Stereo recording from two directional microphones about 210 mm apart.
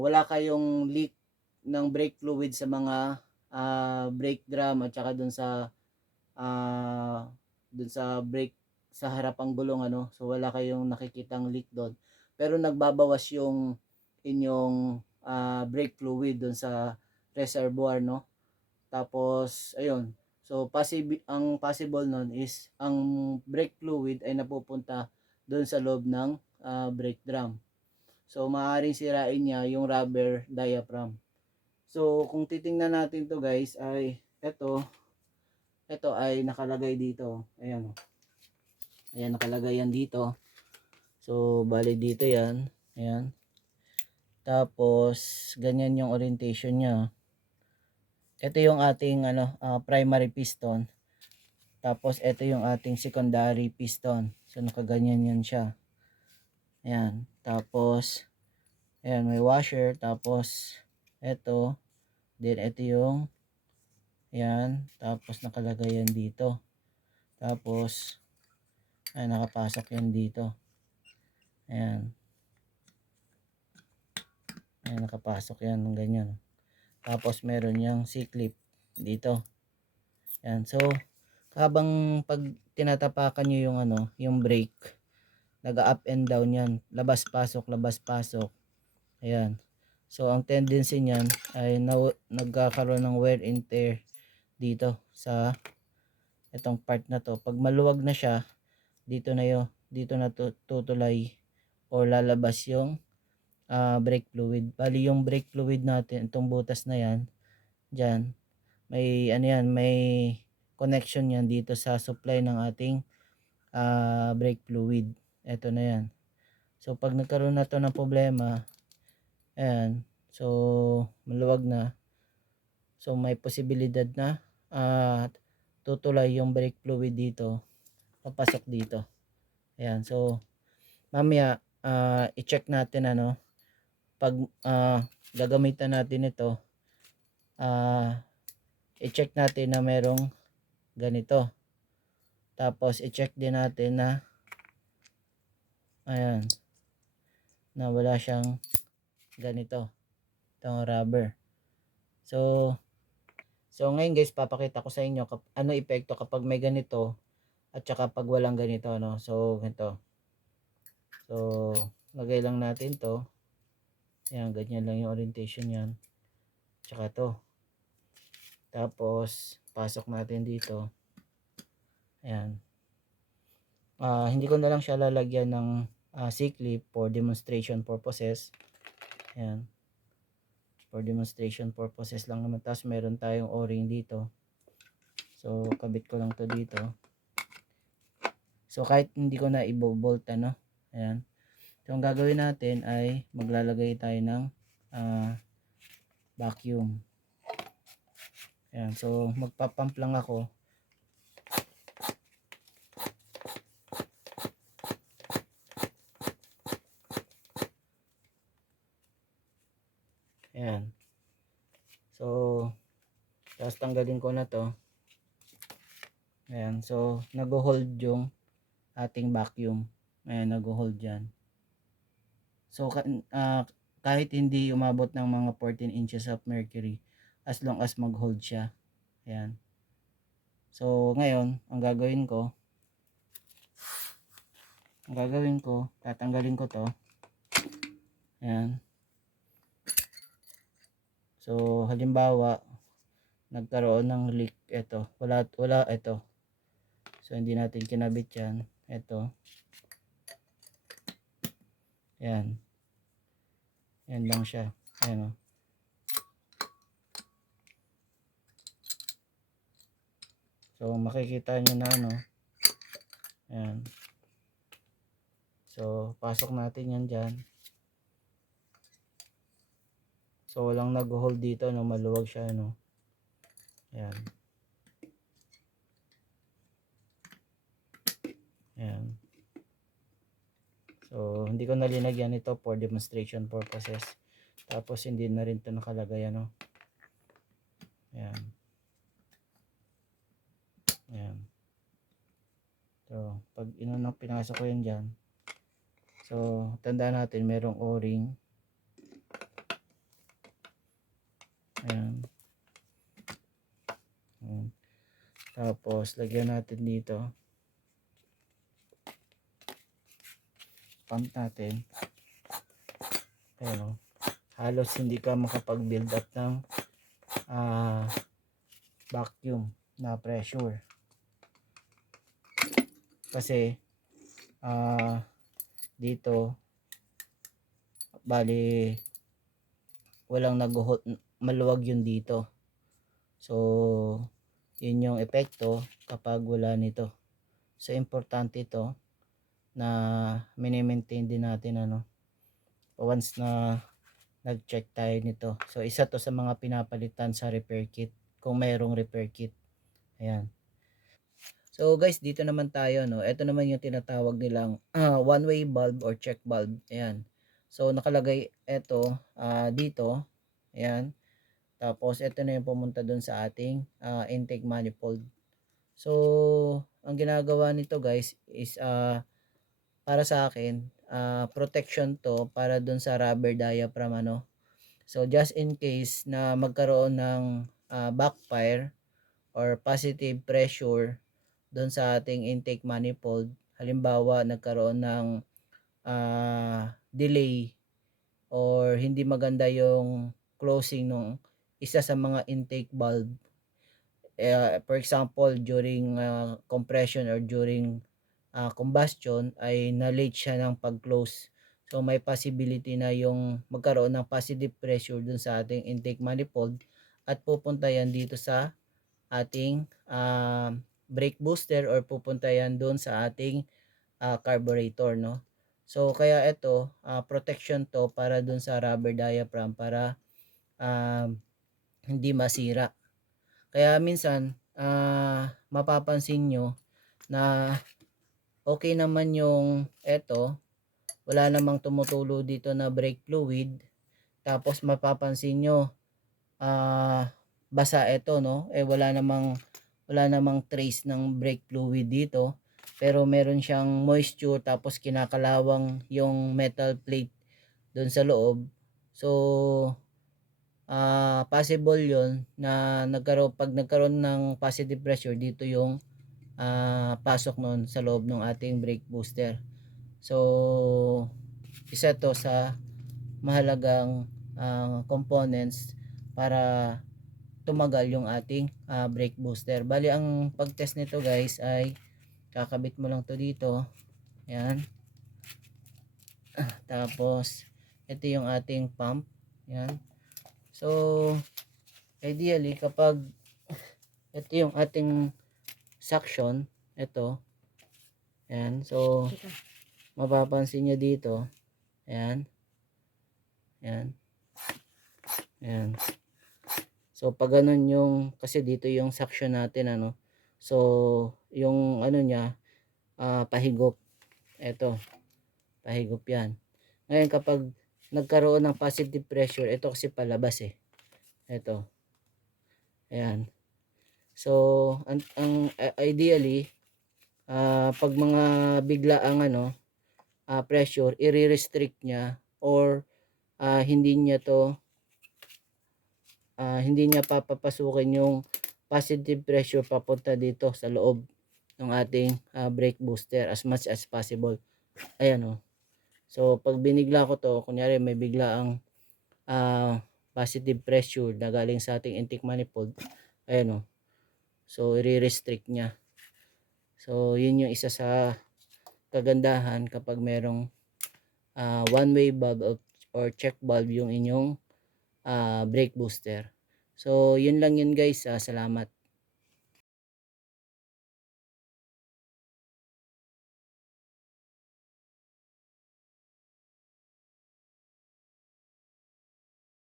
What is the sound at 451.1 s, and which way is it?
Speech, 45° right (ahead or behind).